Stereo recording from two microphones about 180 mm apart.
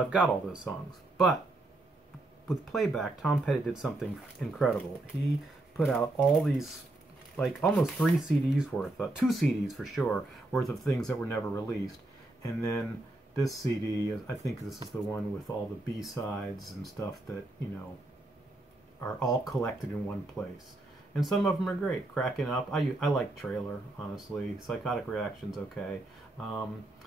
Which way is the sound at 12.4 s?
20° left (ahead or behind).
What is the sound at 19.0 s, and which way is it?
Speech, centre (ahead or behind).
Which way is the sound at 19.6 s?
10° left (ahead or behind).